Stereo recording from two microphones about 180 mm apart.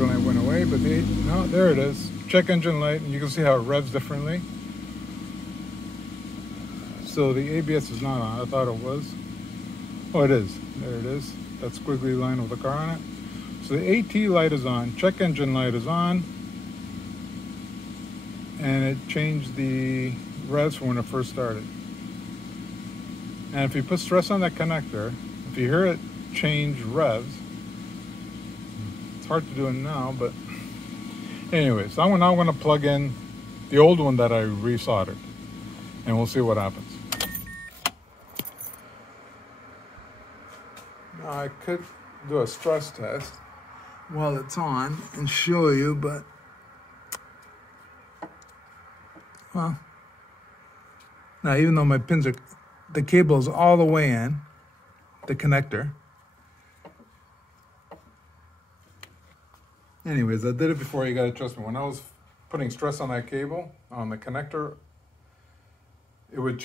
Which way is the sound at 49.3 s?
20° left (ahead or behind).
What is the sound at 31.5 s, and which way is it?
Speech, 5° right (ahead or behind).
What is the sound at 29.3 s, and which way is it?
Speech, 5° right (ahead or behind).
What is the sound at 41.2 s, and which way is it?
Speech, 5° left (ahead or behind).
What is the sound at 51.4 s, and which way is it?
Speech, 10° left (ahead or behind).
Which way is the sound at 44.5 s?
5° left (ahead or behind).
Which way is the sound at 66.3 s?
5° right (ahead or behind).